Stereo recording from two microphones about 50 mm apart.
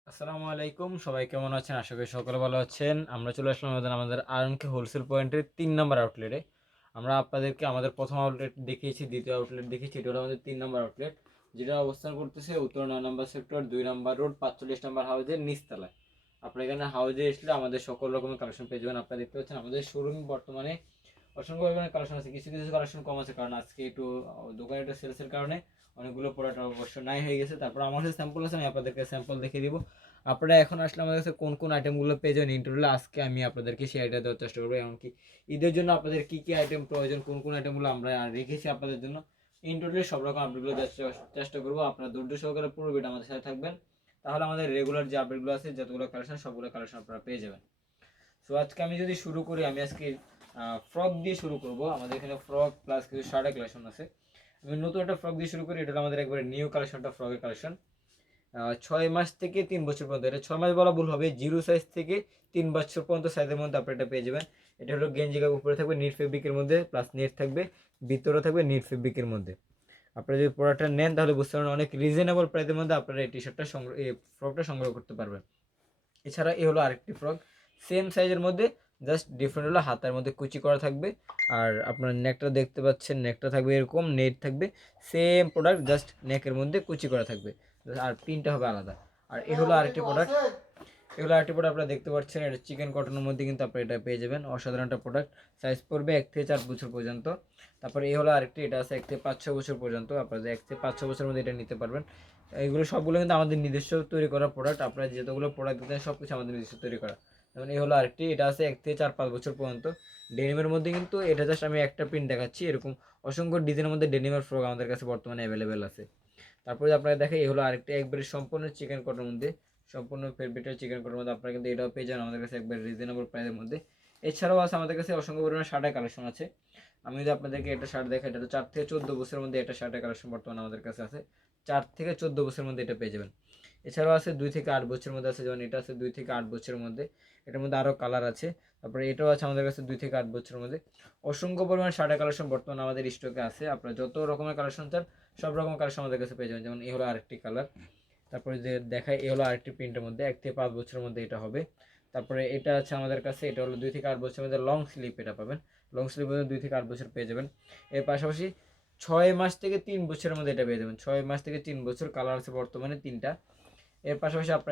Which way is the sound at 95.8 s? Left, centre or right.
Centre.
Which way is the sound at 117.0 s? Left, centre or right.
Right.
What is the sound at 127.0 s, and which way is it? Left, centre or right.
Speech, centre.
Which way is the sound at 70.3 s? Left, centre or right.
Right.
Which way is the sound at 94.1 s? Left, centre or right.
Centre.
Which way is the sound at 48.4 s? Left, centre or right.
Centre.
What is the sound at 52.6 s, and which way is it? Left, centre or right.
Speech, centre.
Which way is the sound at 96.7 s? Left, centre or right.
Right.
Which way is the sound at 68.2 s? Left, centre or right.
Right.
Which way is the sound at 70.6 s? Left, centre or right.
Right.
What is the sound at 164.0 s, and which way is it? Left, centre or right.
Speech, centre.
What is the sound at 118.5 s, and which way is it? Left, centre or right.
Speech, centre.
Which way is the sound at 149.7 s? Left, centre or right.
Centre.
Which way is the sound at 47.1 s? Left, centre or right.
Centre.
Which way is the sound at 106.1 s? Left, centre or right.
Centre.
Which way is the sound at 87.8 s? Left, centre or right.
Centre.